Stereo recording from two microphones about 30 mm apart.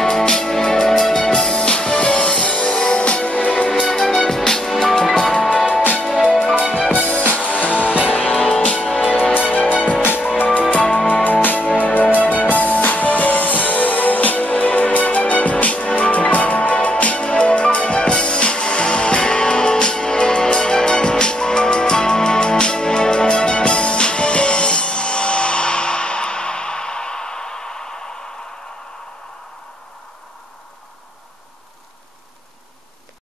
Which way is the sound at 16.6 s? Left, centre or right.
Left.